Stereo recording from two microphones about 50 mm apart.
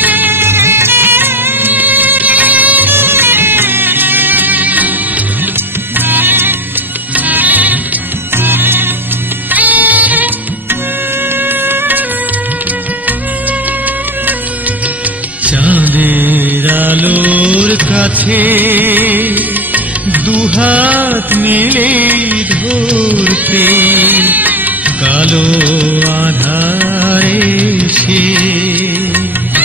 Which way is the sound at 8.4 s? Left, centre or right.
Right.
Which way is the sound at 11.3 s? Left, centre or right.
Right.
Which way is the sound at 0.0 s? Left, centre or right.
Right.